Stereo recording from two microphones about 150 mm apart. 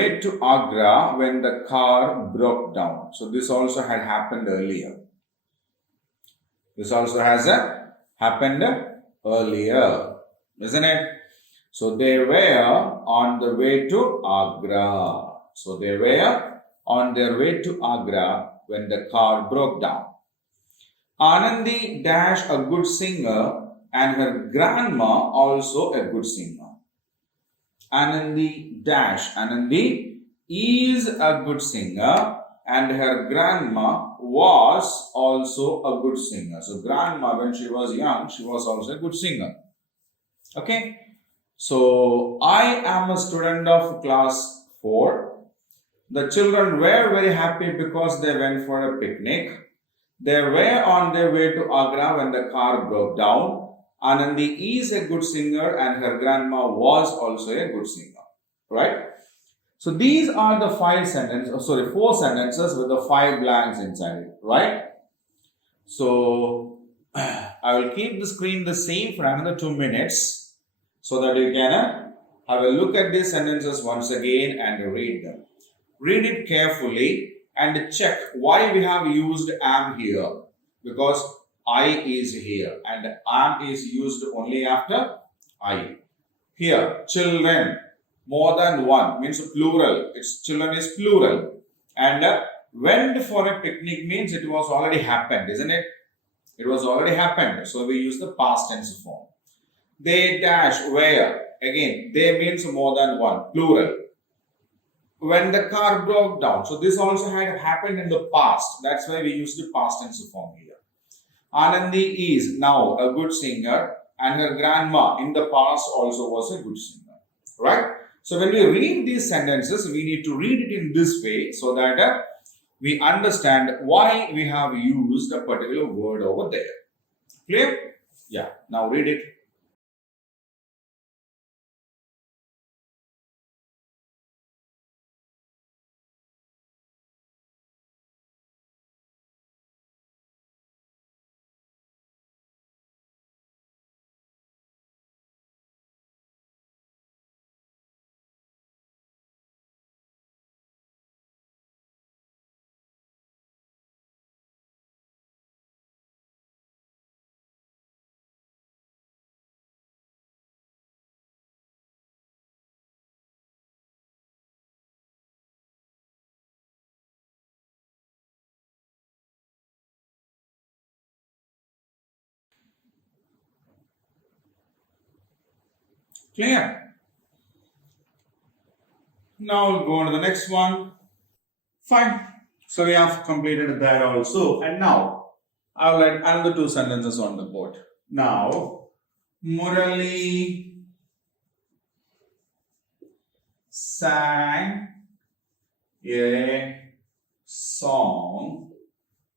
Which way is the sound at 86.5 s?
45° left (ahead or behind).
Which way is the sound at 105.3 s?
50° left (ahead or behind).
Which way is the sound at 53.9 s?
45° left (ahead or behind).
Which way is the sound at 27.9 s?
45° left (ahead or behind).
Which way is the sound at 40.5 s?
40° left (ahead or behind).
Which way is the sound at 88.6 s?
50° left (ahead or behind).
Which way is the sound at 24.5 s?
45° left (ahead or behind).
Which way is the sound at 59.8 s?
25° left (ahead or behind).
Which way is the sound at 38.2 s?
45° left (ahead or behind).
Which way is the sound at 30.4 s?
40° left (ahead or behind).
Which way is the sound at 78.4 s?
45° left (ahead or behind).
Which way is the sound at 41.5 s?
45° left (ahead or behind).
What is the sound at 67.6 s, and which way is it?
A man's voice, 45° left (ahead or behind).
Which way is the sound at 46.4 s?
45° left (ahead or behind).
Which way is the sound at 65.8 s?
40° left (ahead or behind).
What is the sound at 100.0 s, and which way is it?
A man's voice, 50° left (ahead or behind).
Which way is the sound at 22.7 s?
40° left (ahead or behind).